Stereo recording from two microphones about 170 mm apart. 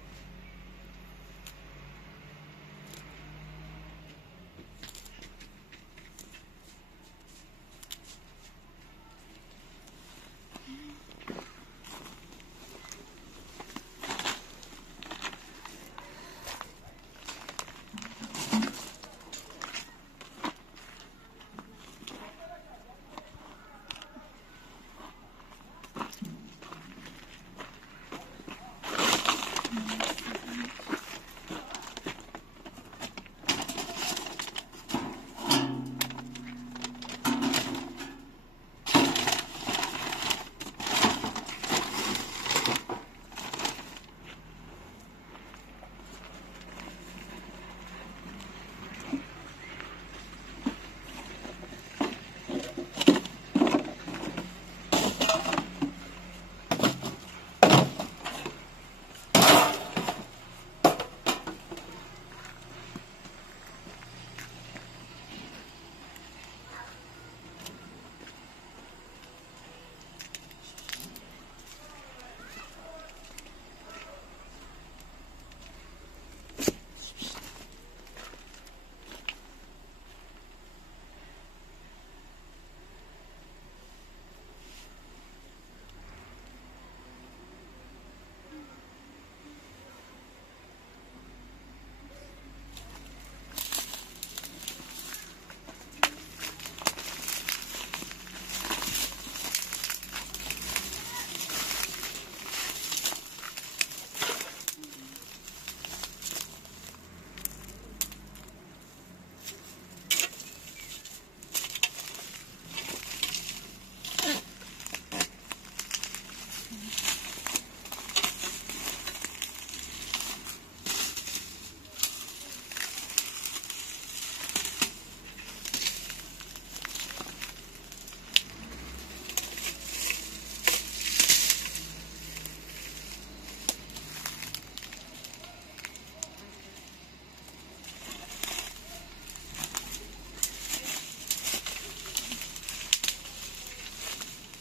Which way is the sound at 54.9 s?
35° left (ahead or behind).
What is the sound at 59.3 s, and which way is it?
Dishes, 25° left (ahead or behind).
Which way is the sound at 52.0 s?
Centre (ahead or behind).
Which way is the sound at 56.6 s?
30° left (ahead or behind).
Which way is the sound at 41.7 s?
20° left (ahead or behind).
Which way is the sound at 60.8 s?
25° left (ahead or behind).